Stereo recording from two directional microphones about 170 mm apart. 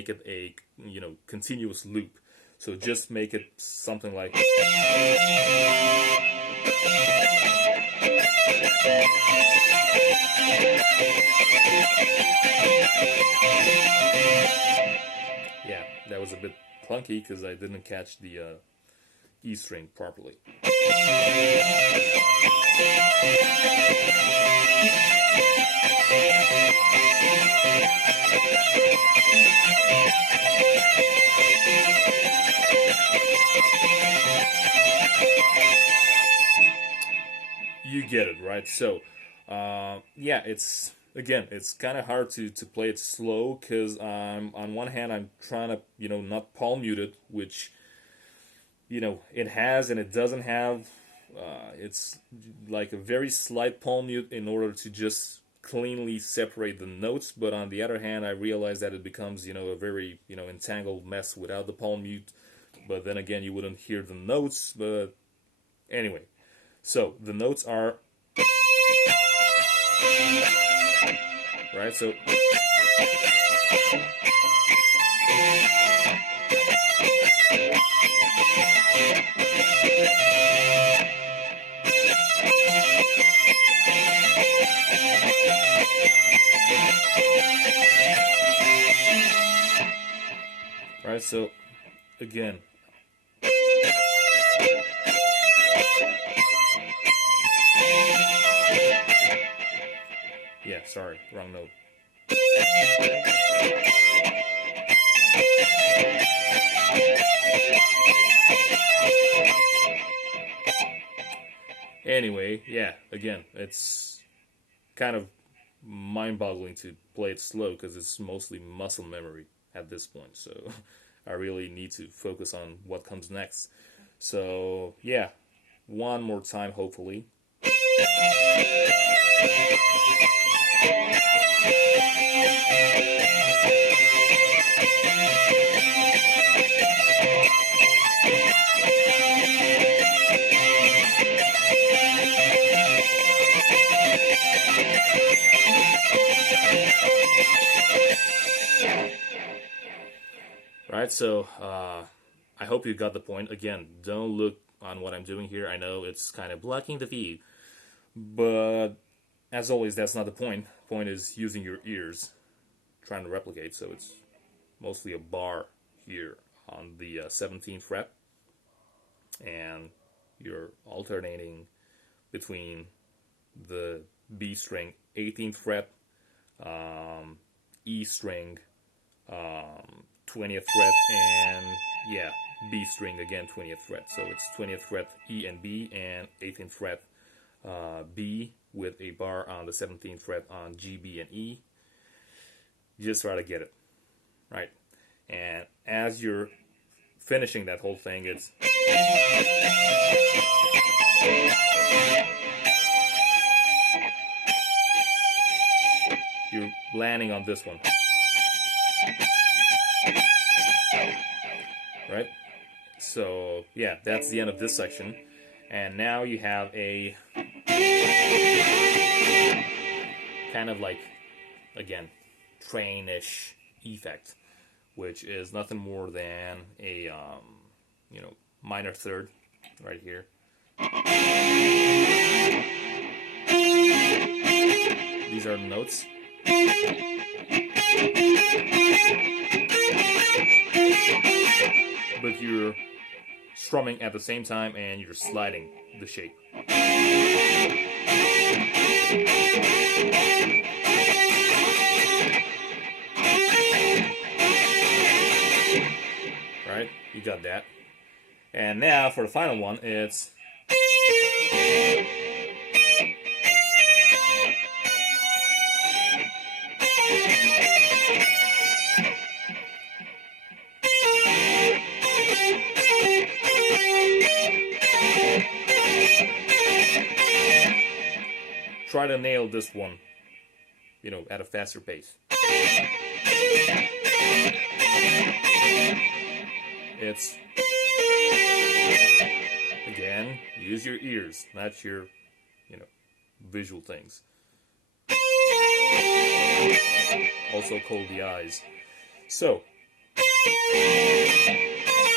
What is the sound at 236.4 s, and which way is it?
Music, 40° right (ahead or behind).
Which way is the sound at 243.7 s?
10° left (ahead or behind).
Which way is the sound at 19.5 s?
15° left (ahead or behind).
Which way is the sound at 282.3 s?
40° right (ahead or behind).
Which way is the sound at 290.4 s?
45° right (ahead or behind).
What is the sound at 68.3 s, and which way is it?
Music, 40° right (ahead or behind).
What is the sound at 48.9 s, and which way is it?
Speech, 15° left (ahead or behind).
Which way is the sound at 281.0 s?
15° left (ahead or behind).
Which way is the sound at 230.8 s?
40° right (ahead or behind).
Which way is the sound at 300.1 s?
40° right (ahead or behind).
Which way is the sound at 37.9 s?
15° left (ahead or behind).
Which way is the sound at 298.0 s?
45° right (ahead or behind).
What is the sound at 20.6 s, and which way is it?
Music, 40° right (ahead or behind).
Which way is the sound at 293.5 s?
15° left (ahead or behind).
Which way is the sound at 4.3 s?
40° right (ahead or behind).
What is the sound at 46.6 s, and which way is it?
Speech, 10° left (ahead or behind).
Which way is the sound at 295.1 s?
40° right (ahead or behind).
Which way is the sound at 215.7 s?
10° left (ahead or behind).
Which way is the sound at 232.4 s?
45° right (ahead or behind).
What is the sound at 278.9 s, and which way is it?
Speech, 15° left (ahead or behind).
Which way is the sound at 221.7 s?
10° left (ahead or behind).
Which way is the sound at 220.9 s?
45° right (ahead or behind).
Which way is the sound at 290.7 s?
15° left (ahead or behind).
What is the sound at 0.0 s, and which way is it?
Speech, 10° left (ahead or behind).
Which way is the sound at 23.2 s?
40° right (ahead or behind).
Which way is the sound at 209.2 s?
40° right (ahead or behind).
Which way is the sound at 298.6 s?
45° right (ahead or behind).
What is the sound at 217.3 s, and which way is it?
Music, 45° right (ahead or behind).